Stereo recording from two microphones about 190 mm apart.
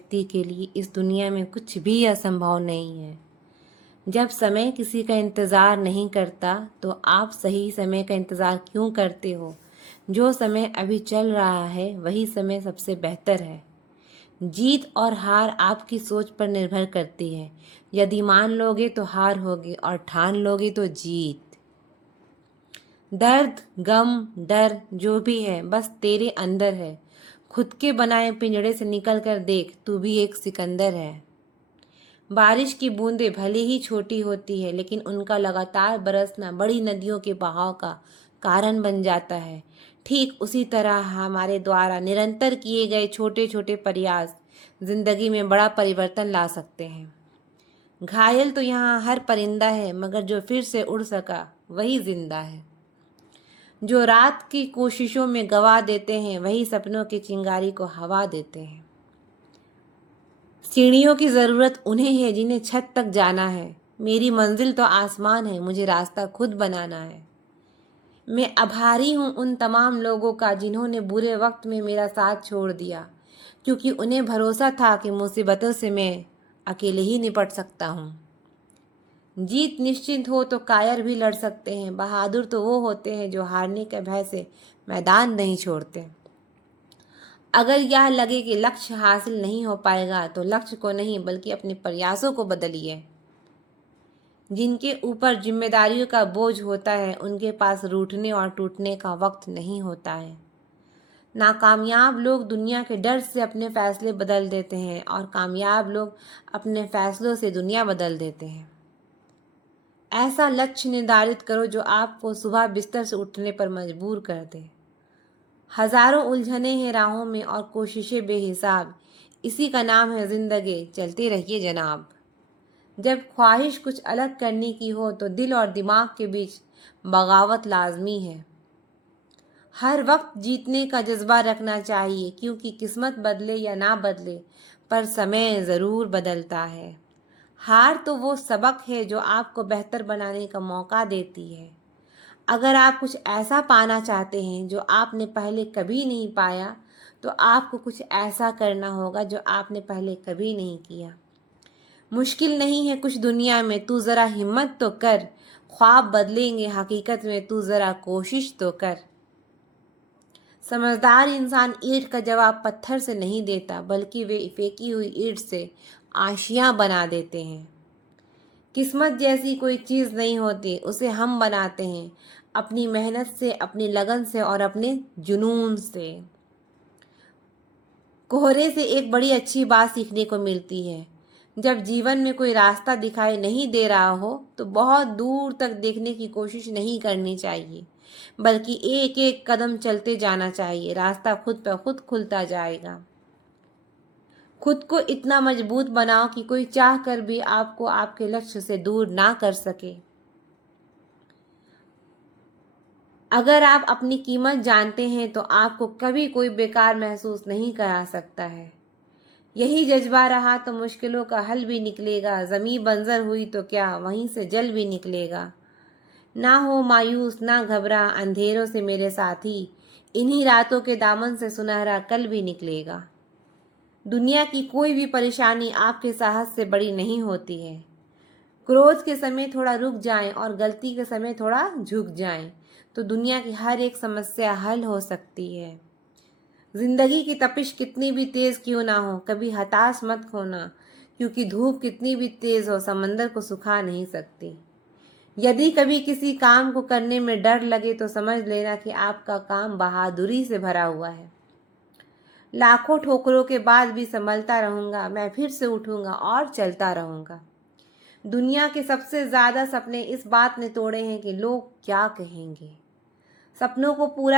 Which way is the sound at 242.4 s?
20° right (ahead or behind).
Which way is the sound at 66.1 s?
20° right (ahead or behind).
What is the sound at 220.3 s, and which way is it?
A woman's voice, 25° right (ahead or behind).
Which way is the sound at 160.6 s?
20° right (ahead or behind).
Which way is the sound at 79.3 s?
25° right (ahead or behind).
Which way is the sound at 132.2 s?
20° right (ahead or behind).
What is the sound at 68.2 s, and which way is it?
A woman's voice, 30° right (ahead or behind).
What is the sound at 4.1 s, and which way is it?
A woman's voice, 35° right (ahead or behind).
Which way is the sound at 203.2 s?
25° right (ahead or behind).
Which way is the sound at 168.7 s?
20° right (ahead or behind).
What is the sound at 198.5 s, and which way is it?
A woman's voice, 20° right (ahead or behind).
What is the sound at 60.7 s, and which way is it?
Speech, 30° right (ahead or behind).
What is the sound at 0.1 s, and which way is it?
A woman's voice, 35° right (ahead or behind).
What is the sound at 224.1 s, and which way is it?
A woman's voice, 25° right (ahead or behind).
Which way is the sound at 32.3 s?
30° right (ahead or behind).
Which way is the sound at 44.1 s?
35° right (ahead or behind).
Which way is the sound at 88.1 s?
25° right (ahead or behind).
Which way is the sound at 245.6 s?
20° right (ahead or behind).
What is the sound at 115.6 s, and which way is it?
A woman's voice, 25° right (ahead or behind).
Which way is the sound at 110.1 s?
25° right (ahead or behind).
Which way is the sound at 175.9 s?
25° right (ahead or behind).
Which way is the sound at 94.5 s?
30° right (ahead or behind).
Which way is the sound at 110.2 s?
25° right (ahead or behind).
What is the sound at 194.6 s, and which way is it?
A woman's voice, 30° right (ahead or behind).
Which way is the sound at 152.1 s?
20° right (ahead or behind).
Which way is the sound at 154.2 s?
20° right (ahead or behind).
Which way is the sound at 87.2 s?
30° right (ahead or behind).